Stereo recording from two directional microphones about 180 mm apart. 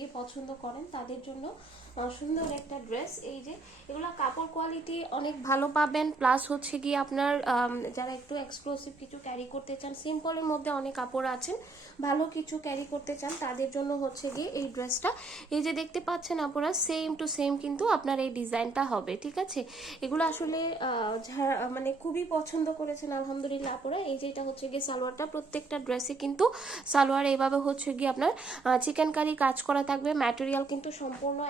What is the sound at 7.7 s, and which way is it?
A woman's voice, 15° left (ahead or behind).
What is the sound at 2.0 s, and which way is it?
A woman's voice, 30° left (ahead or behind).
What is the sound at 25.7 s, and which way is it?
A woman's voice, centre (ahead or behind).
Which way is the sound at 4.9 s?
30° left (ahead or behind).